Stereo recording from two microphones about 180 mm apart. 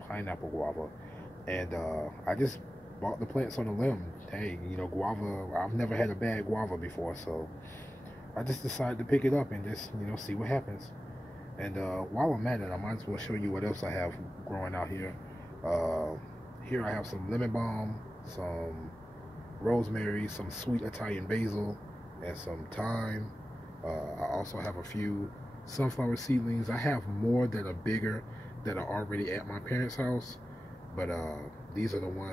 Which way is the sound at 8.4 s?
5° left (ahead or behind).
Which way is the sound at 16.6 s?
10° left (ahead or behind).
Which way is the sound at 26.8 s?
15° left (ahead or behind).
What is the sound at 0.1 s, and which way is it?
Speech, 10° left (ahead or behind).